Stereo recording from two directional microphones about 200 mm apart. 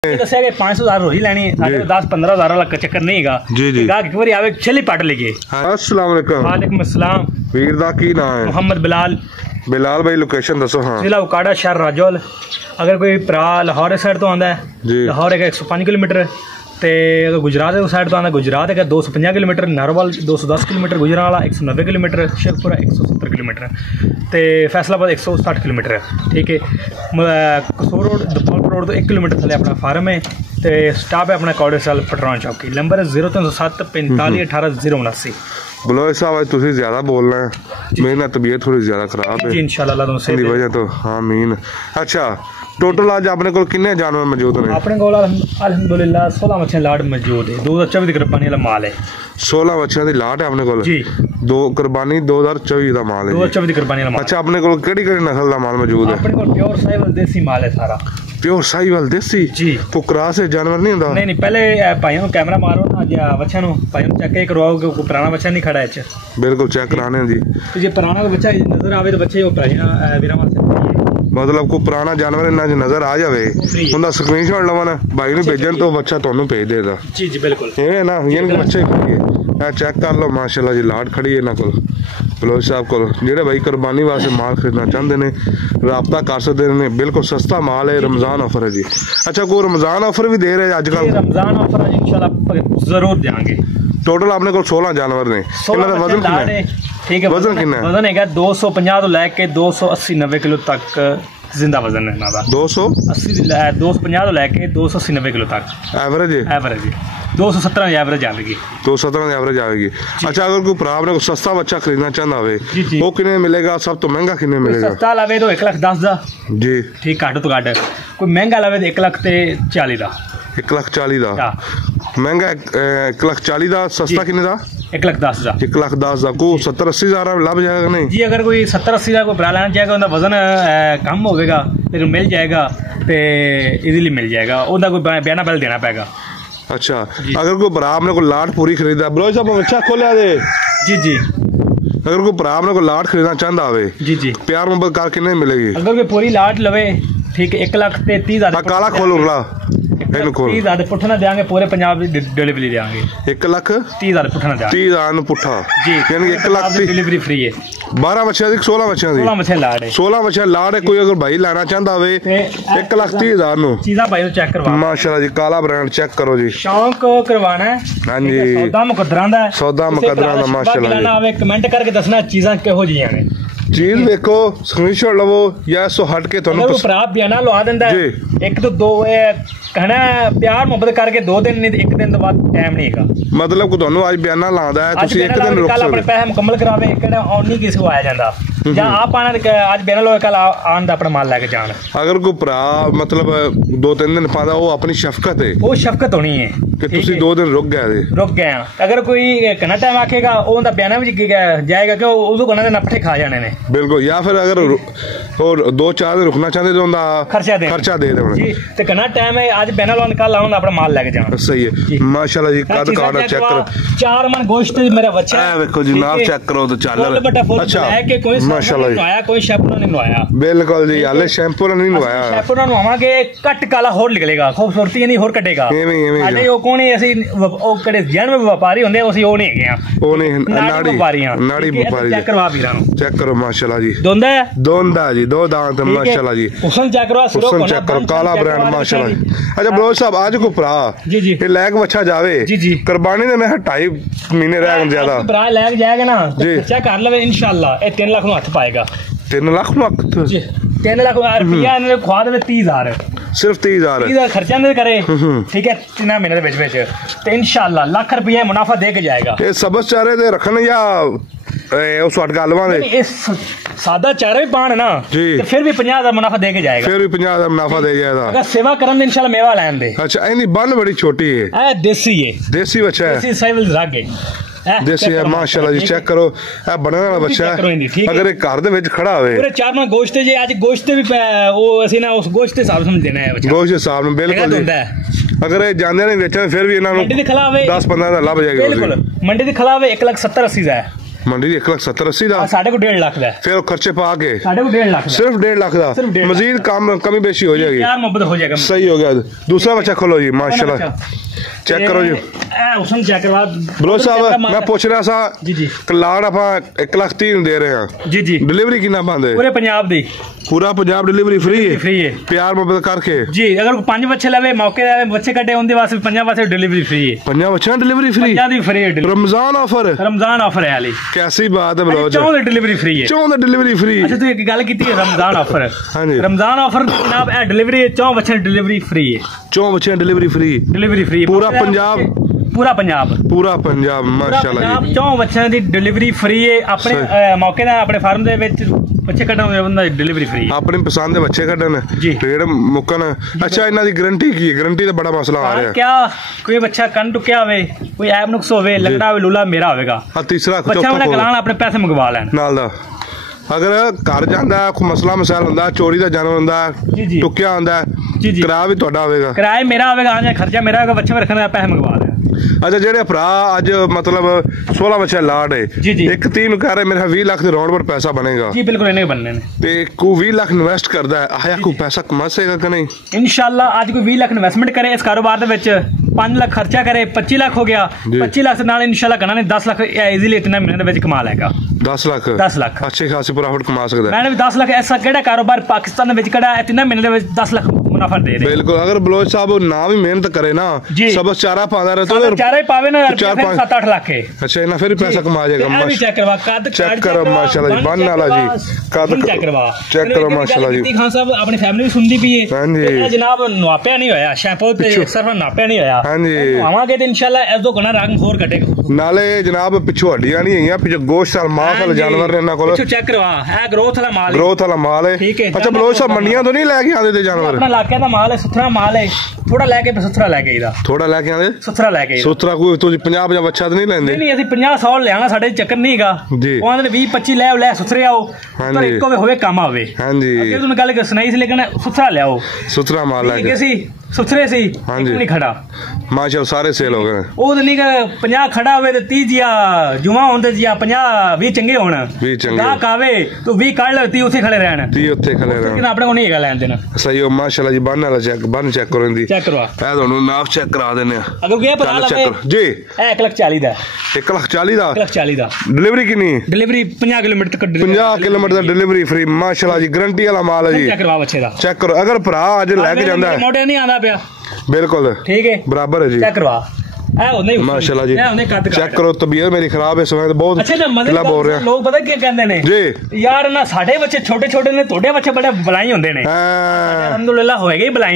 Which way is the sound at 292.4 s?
20° right (ahead or behind).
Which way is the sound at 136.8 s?
25° left (ahead or behind).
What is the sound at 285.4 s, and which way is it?
Speech, 15° left (ahead or behind).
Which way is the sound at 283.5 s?
20° left (ahead or behind).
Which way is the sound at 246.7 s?
35° right (ahead or behind).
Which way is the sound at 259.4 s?
20° left (ahead or behind).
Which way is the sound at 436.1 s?
20° left (ahead or behind).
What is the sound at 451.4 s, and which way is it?
A man's voice, 40° right (ahead or behind).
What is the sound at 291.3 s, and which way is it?
Speech, 25° left (ahead or behind).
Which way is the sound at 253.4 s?
20° left (ahead or behind).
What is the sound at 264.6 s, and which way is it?
Speech, 10° right (ahead or behind).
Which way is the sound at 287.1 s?
35° right (ahead or behind).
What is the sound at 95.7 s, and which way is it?
Speech, 20° left (ahead or behind).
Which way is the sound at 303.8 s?
25° left (ahead or behind).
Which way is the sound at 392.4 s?
10° right (ahead or behind).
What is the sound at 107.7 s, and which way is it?
Speech, 5° right (ahead or behind).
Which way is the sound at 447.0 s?
25° left (ahead or behind).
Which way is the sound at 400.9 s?
55° right (ahead or behind).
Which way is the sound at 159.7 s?
30° left (ahead or behind).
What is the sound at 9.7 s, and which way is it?
Speech, 15° left (ahead or behind).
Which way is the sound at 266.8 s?
25° left (ahead or behind).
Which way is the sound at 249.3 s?
10° left (ahead or behind).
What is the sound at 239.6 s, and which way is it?
A man's voice, 20° left (ahead or behind).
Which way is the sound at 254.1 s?
10° right (ahead or behind).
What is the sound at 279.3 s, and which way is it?
A man's voice, 35° right (ahead or behind).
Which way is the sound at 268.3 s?
20° right (ahead or behind).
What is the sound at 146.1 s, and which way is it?
Speech, 5° left (ahead or behind).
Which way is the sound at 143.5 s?
25° left (ahead or behind).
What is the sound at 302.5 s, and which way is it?
Speech, 60° left (ahead or behind).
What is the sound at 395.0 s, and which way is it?
Speech, 30° left (ahead or behind).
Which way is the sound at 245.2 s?
30° right (ahead or behind).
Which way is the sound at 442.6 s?
10° right (ahead or behind).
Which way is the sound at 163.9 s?
10° left (ahead or behind).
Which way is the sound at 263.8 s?
30° right (ahead or behind).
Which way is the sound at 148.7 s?
15° left (ahead or behind).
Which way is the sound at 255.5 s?
15° right (ahead or behind).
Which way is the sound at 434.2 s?
10° right (ahead or behind).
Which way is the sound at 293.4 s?
20° left (ahead or behind).